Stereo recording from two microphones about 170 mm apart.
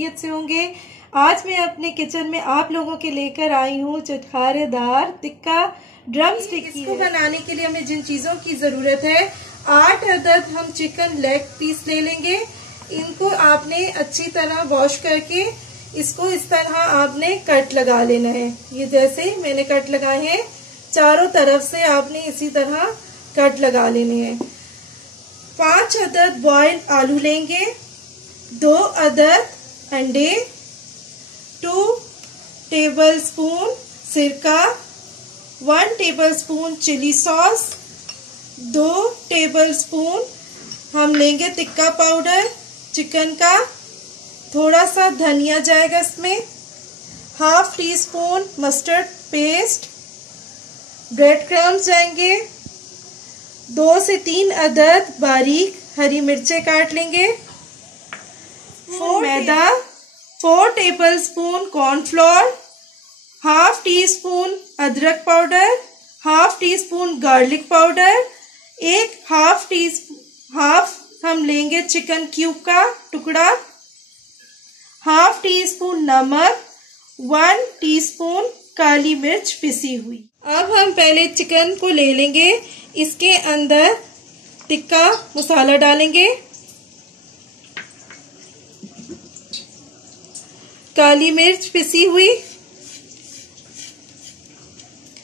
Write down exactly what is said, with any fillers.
से होंगे। आज मैं अपने किचन में आप लोगों के लेकर आई हूँ चटखारेदार टिक्का ड्रम स्टिक। इसको बनाने के लिए हमें जिन चीजों की जरूरत है, आठ अदद हम चिकन लेग पीस ले लेंगे। इनको आपने अच्छी तरह वॉश करके इसको इस तरह आपने कट लगा लेना है। ये जैसे मैंने कट लगाए हैं, चारों तरफ से आपने इसी तरह कट लगा लेने हैं। पांच अदद बॉइल्ड आलू लेंगे, दो अदद अंडे, टू टेबल स्पून सिरका, one table spoon chilli sauce, दो टेबल स्पून हम लेंगे टिक्का पाउडर चिकन का, थोड़ा सा धनिया जाएगा इसमें, half tea spoon mustard paste, bread crumbs जाएंगे, दो से तीन अदद बारीक हरी मिर्चें काट लेंगे, फोर मैदा, four table spoon cornflour, half tea spoon अदरक powder, half tea spoon garlic powder, एक हाफ टी हाफ हम लेंगे चिकन क्यूब का टुकड़ा, हाफ टी स्पून नमक, वन टीस्पून काली मिर्च पिसी हुई। अब हम पहले चिकन को ले लेंगे, इसके अंदर टिक्का मसाला डालेंगे, काली मिर्च पिसी हुई,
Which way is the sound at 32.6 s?
40° right (ahead or behind).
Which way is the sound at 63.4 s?
35° right (ahead or behind).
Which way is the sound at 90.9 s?
55° right (ahead or behind).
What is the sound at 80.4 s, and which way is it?
A woman's voice, 55° right (ahead or behind).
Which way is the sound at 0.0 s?
15° right (ahead or behind).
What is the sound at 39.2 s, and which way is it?
A woman's voice, 40° right (ahead or behind).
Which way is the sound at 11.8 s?
65° right (ahead or behind).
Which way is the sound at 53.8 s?
10° right (ahead or behind).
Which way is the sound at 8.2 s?
65° right (ahead or behind).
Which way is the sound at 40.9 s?
45° right (ahead or behind).